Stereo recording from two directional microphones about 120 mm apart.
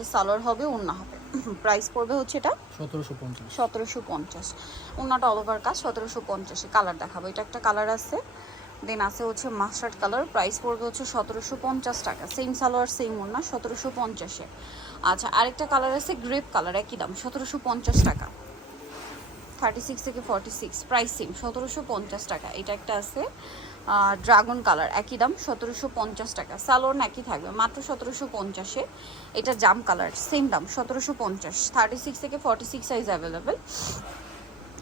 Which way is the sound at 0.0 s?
35° right (ahead or behind).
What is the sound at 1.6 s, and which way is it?
A woman's voice, 45° right (ahead or behind).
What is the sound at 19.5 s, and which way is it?
A woman's voice, 40° right (ahead or behind).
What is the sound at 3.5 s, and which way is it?
Speech, 35° right (ahead or behind).